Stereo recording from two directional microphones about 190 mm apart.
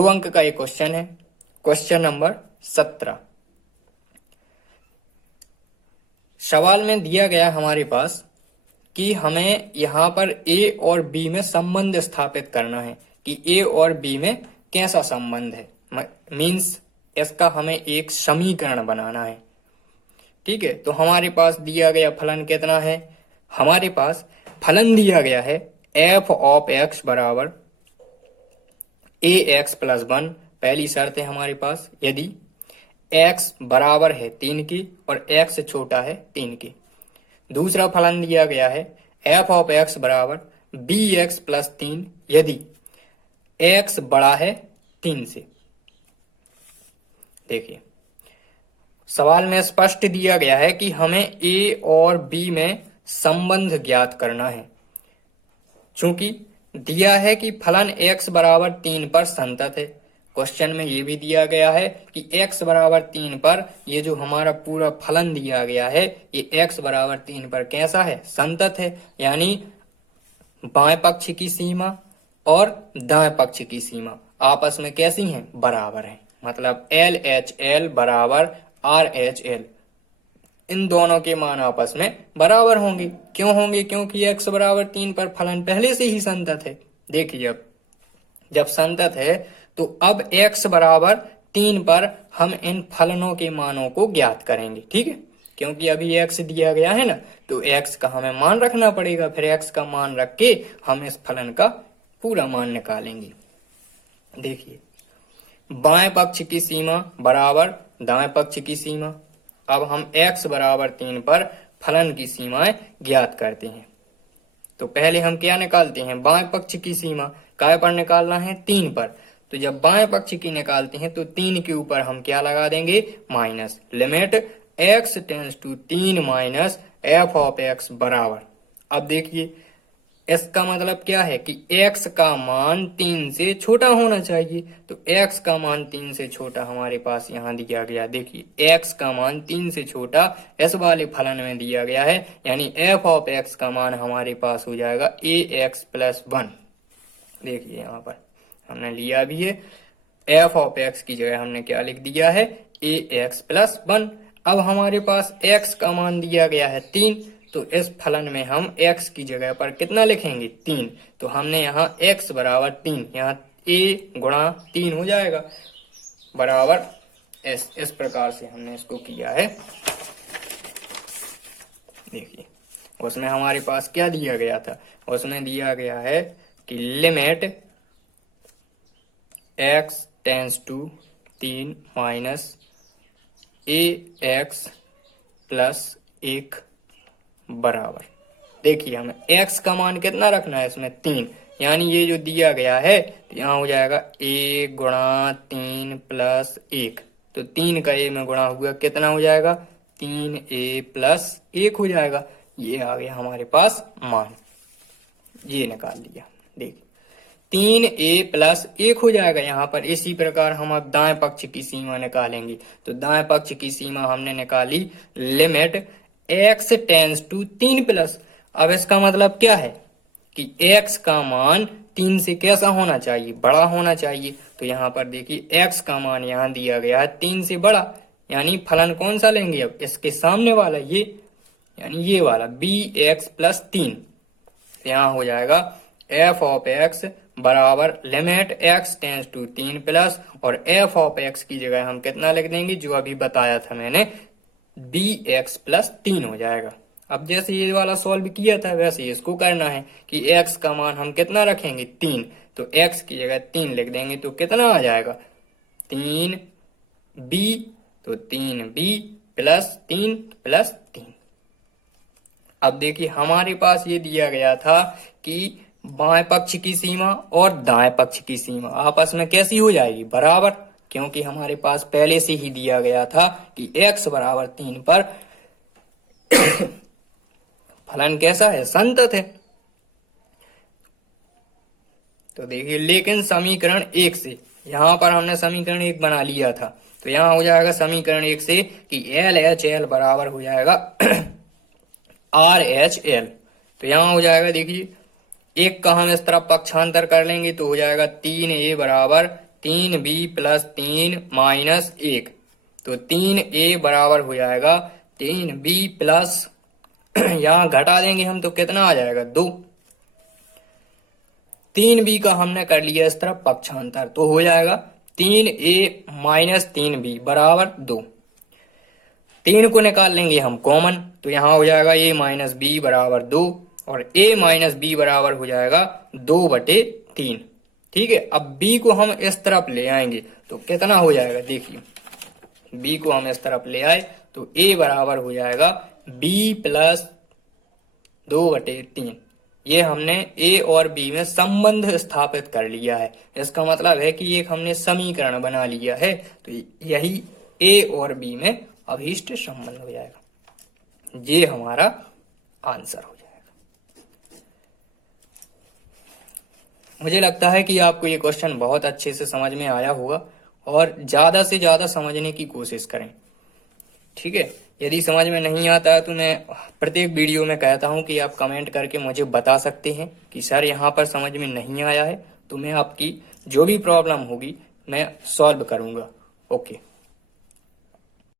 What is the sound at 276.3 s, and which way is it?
Speech, 55° left (ahead or behind).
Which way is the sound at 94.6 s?
40° left (ahead or behind).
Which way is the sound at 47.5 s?
40° left (ahead or behind).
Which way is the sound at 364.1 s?
45° left (ahead or behind).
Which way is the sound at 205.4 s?
45° left (ahead or behind).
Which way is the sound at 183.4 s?
45° left (ahead or behind).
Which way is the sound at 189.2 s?
45° left (ahead or behind).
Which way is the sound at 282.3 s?
45° left (ahead or behind).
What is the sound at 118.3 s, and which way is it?
Speech, 45° left (ahead or behind).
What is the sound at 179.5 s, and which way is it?
Speech, 45° left (ahead or behind).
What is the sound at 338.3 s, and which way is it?
A man's voice, 45° left (ahead or behind).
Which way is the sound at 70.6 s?
40° left (ahead or behind).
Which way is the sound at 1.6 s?
45° left (ahead or behind).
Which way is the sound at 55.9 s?
45° left (ahead or behind).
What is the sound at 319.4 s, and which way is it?
Speech, 45° left (ahead or behind).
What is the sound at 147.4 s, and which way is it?
Speech, 45° left (ahead or behind).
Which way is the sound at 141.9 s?
45° left (ahead or behind).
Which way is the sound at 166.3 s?
50° left (ahead or behind).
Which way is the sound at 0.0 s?
40° left (ahead or behind).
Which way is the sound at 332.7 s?
45° left (ahead or behind).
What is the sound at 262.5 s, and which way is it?
A man's voice, 50° left (ahead or behind).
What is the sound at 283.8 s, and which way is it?
A man's voice, 50° left (ahead or behind).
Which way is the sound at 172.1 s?
45° left (ahead or behind).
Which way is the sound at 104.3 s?
45° left (ahead or behind).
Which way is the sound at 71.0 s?
45° left (ahead or behind).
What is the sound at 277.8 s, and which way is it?
Speech, 40° left (ahead or behind).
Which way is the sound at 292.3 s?
45° left (ahead or behind).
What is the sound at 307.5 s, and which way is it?
Speech, 45° left (ahead or behind).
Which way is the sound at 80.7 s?
45° left (ahead or behind).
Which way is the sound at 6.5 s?
40° left (ahead or behind).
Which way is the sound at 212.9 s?
40° left (ahead or behind).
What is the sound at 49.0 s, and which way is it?
Speech, 45° left (ahead or behind).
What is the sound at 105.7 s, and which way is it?
Speech, 40° left (ahead or behind).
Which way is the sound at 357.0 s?
45° left (ahead or behind).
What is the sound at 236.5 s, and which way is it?
Speech, 50° left (ahead or behind).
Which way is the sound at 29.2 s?
45° left (ahead or behind).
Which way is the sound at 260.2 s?
50° left (ahead or behind).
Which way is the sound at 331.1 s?
50° left (ahead or behind).